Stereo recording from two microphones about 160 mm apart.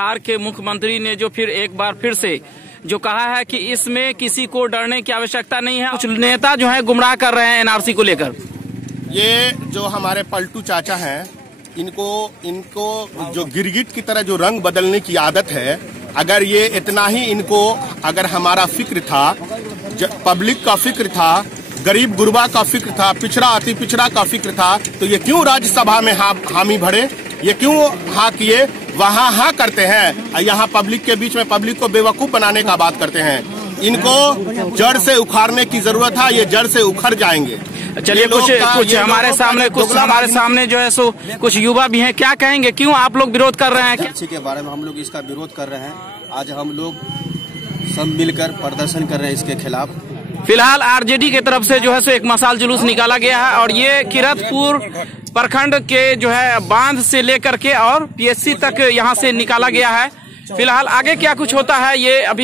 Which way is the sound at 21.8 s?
5° left (ahead or behind).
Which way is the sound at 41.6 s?
10° left (ahead or behind).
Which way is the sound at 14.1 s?
5° left (ahead or behind).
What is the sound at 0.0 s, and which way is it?
Speech, 10° left (ahead or behind).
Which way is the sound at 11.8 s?
30° left (ahead or behind).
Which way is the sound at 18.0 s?
5° left (ahead or behind).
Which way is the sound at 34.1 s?
Centre (ahead or behind).